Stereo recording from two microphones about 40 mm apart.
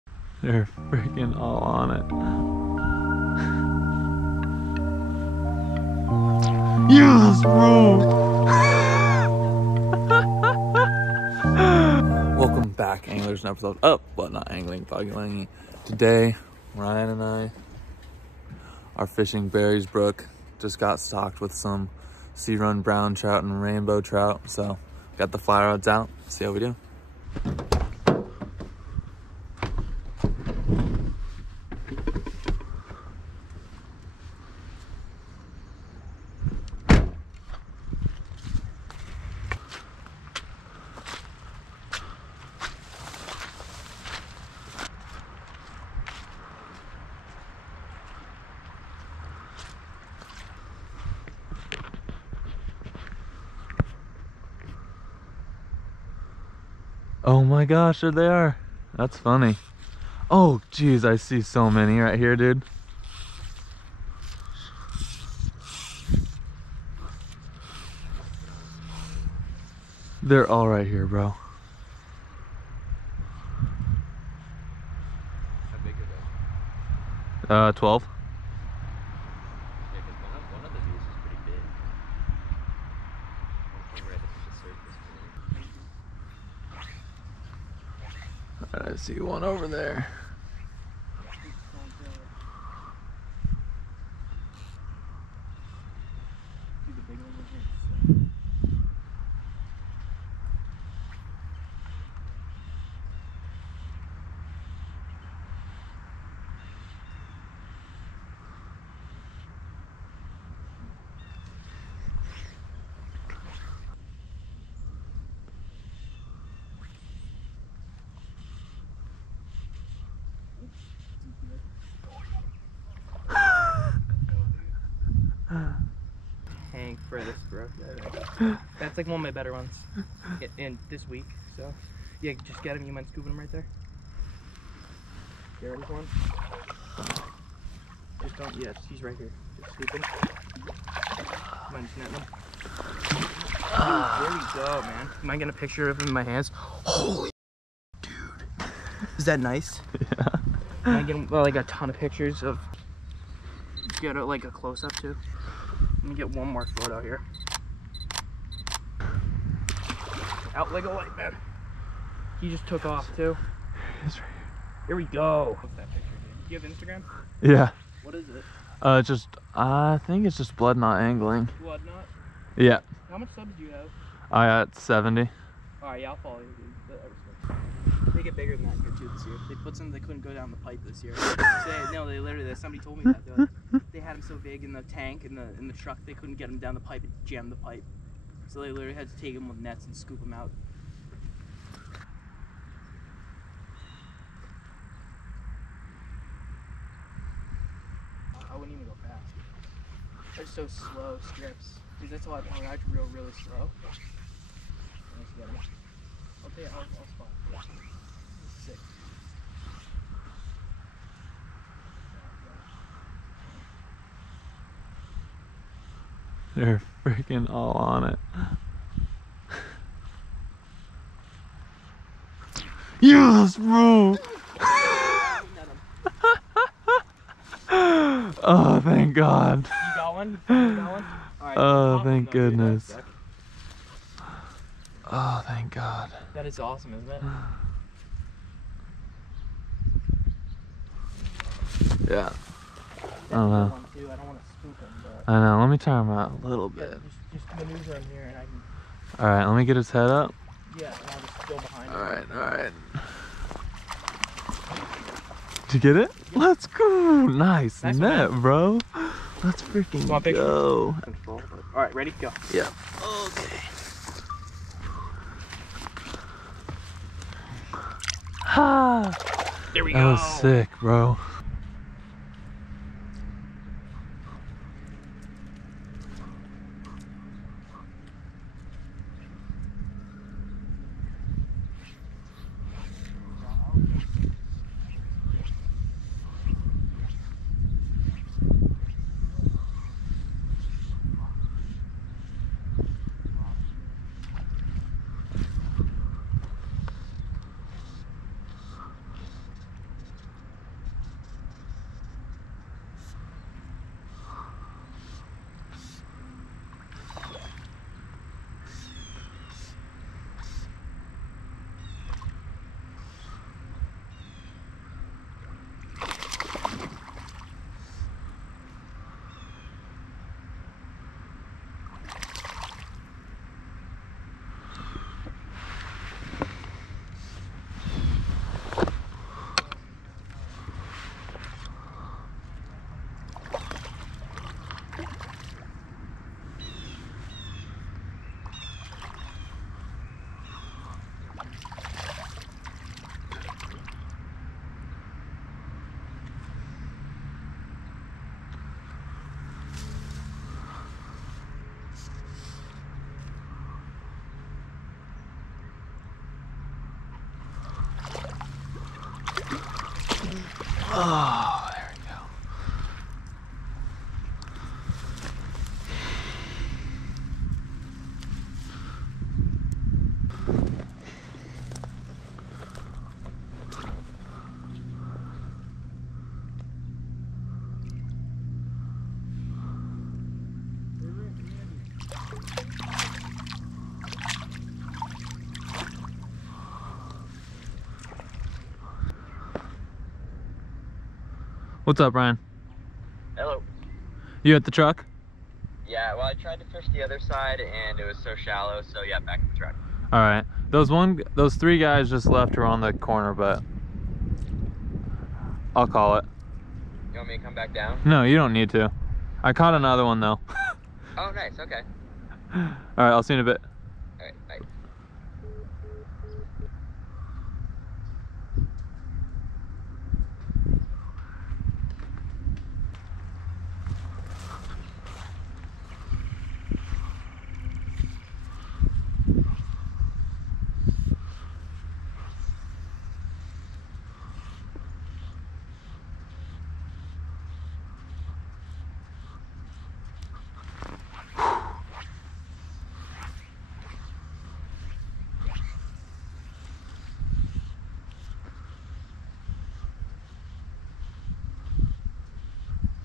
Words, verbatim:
They're freaking all on it. Yes, bro! Welcome back, anglers and episode up, but not angling, foggy langy. Today, Ryan and I are fishing Barry's Brook. Just got stocked with some sea run brown trout and rainbow trout. So, got the fly rods out, see how we do. Oh my gosh, there they are. That's funny. Oh geez, I see so many right here, dude. They're all right here, bro. How big are they? Uh, twelve. Yeah, because one of, one of the dudes is pretty big. One right at the surface. I see one over there. Hank for this brook. That's like one of my better ones in, in this week. So yeah, just get him. You mind scooping him right there? Get ready for him? Just don't. Yeah, just, he's right here. Just scoop him. Mind just netting him? There we go, man. Am I getting a picture of him in my hands? Holy dude! Is that nice? Yeah. Am I getting well, like a ton of pictures of? Get a, like a close up too. Let me get one more photo here. Out like a light, man. He just took off too. He's right here. Here we go. What's that picture, dude? Do you have Instagram? Yeah. What is it? Uh, just I think it's just Blood Knot Angling. Blood Knot? Yeah. How much subs do you have? I got seventy. All right, yeah, I'll follow you, dude. They get bigger than that here too this year. They put some. They couldn't go down the pipe this year. So they, no, they literally. Somebody told me that. Like, they had them so big in the tank in the in the truck they couldn't get them down the pipe and jam the pipe. So they literally had to take them with nets and scoop them out. I wouldn't even go fast. They're so slow strips. Dude, that's why I ride real, really slow. I'll tell you, I'll, I'll spot. Sick. They're freaking all on it. Yes, bro! Oh, thank God. You got one? You got one? All right, oh, thank goodness. Oh, thank God. That is awesome, isn't it? Yeah. I don't know. I don't want to spook him, but... I know. Let me try him out a little bit. Yeah, just, just maneuver him here and I can... Alright, let me get his head up. Yeah, and I'll just go behind him. Alright, alright. Did you get it? Yeah. Let's go! Nice, nice net, one, bro. Let's freaking go. Alright, ready? Go. Yeah. Okay. Ha! There we go. That was sick, bro. Oh, there we go. What's up, Ryan? Hello. You at the truck? Yeah, well, I tried to fish the other side and it was so shallow, so yeah, back to the truck. All right. Those one, those three guys just left her on the corner, but I'll call it. You want me to come back down? No, you don't need to. I caught another one though. Oh, nice. Okay. All right, I'll see you in a bit. All right, bye.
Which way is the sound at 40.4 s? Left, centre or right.
Centre.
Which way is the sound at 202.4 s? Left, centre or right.
Right.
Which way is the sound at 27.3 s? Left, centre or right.
Centre.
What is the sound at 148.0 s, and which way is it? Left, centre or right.
Vehicle, centre.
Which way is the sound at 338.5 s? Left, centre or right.
Right.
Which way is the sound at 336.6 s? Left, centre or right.
Right.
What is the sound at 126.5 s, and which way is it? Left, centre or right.
Vehicle, right.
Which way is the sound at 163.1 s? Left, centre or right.
Right.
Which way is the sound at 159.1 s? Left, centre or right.
Right.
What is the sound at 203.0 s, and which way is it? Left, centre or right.
Speech, right.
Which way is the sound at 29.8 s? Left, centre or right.
Centre.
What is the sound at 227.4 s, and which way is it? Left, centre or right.
Gasp, centre.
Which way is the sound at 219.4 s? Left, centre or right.
Centre.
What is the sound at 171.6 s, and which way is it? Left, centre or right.
Speech, centre.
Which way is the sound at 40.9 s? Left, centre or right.
Centre.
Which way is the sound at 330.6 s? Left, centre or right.
Centre.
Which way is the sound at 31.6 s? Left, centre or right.
Right.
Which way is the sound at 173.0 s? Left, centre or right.
Right.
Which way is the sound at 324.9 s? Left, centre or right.
Right.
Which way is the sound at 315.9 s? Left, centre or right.
Centre.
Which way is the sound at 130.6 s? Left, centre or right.
Right.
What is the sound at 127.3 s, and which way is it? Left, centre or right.
Speech, right.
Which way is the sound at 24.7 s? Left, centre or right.
Right.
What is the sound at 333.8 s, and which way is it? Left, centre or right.
Boat, centre.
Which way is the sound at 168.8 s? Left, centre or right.
Centre.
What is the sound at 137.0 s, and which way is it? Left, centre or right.
Rowboat, right.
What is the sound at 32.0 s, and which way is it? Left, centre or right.
Vehicle, centre.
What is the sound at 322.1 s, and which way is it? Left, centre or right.
Boat, centre.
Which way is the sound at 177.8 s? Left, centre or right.
Right.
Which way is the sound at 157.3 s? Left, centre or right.
Right.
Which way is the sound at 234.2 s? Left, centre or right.
Centre.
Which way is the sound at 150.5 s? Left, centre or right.
Centre.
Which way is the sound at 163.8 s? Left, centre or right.
Centre.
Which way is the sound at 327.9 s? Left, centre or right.
Centre.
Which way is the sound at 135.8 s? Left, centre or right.
Right.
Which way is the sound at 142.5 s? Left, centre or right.
Centre.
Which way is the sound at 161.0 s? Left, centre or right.
Right.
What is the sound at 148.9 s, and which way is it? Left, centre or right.
Speech, centre.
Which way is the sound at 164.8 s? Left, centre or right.
Right.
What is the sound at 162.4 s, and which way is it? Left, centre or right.
Speech, right.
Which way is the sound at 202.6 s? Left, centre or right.
Centre.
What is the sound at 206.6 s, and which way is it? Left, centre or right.
Speech, right.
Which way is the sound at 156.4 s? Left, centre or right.
Right.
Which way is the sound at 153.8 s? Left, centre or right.
Right.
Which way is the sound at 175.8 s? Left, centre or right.
Right.